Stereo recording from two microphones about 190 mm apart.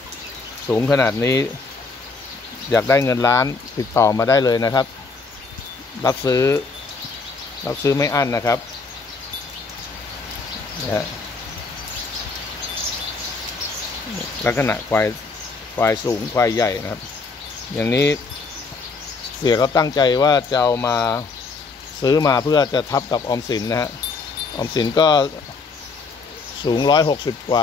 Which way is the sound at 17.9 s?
65° left (ahead or behind).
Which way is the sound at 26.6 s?
20° left (ahead or behind).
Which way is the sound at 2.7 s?
15° left (ahead or behind).